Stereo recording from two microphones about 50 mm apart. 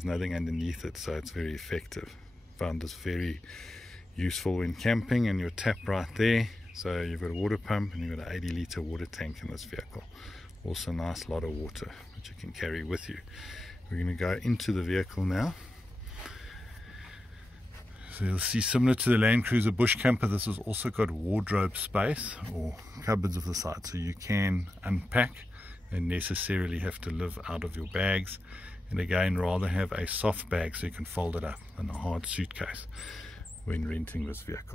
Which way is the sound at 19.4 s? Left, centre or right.
Right.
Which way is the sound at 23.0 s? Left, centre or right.
Right.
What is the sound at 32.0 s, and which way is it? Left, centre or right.
Speech, right.